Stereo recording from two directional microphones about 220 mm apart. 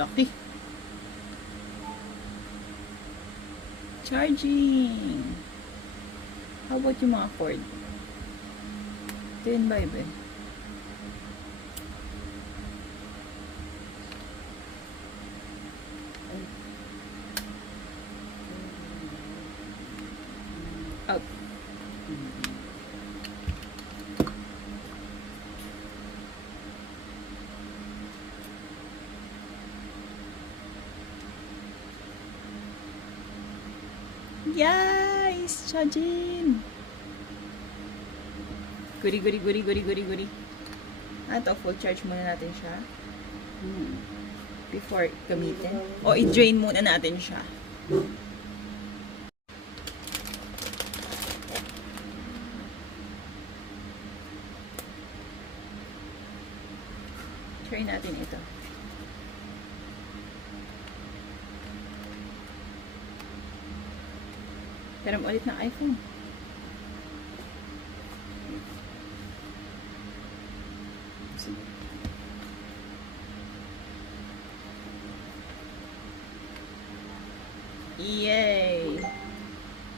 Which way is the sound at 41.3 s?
45° left (ahead or behind).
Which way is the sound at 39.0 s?
45° left (ahead or behind).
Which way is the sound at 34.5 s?
45° left (ahead or behind).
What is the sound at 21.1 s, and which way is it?
Speech, 50° left (ahead or behind).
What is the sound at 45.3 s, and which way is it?
A man's voice, 50° left (ahead or behind).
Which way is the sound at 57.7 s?
50° left (ahead or behind).